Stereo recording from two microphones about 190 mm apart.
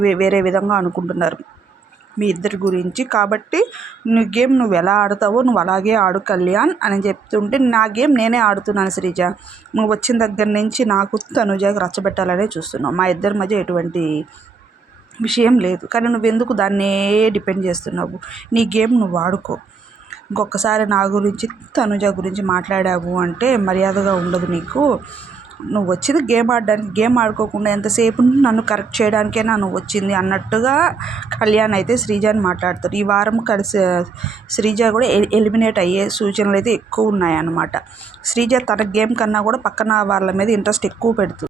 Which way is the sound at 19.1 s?
20° right (ahead or behind).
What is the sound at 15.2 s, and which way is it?
Speech, centre (ahead or behind).